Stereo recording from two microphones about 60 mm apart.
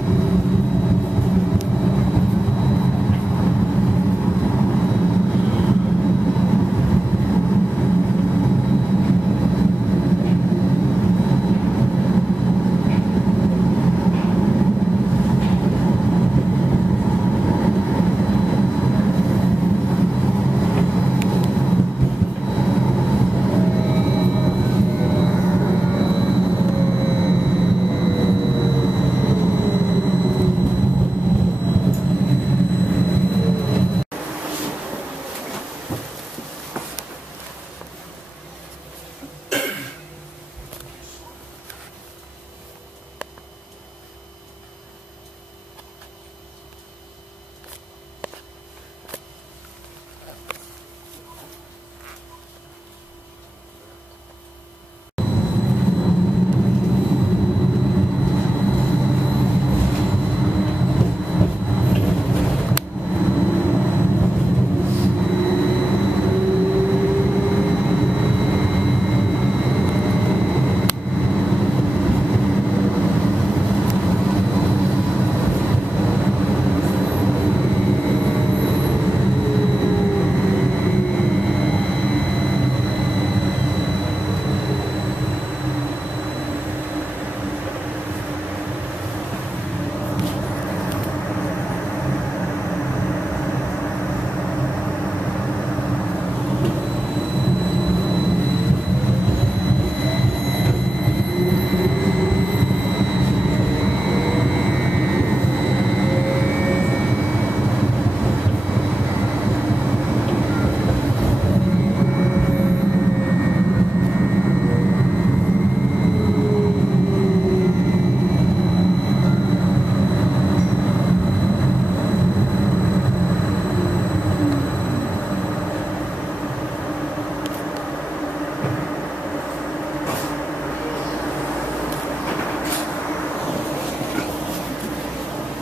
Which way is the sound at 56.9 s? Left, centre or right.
Centre.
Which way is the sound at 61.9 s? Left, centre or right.
Centre.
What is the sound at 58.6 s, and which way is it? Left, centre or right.
Vehicle, centre.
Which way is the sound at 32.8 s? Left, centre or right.
Left.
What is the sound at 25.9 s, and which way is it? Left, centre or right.
Vehicle, centre.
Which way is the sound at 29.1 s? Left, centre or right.
Right.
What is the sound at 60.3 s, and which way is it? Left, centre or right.
Vehicle, centre.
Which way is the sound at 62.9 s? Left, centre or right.
Right.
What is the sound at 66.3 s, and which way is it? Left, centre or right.
Vehicle, right.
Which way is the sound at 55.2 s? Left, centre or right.
Centre.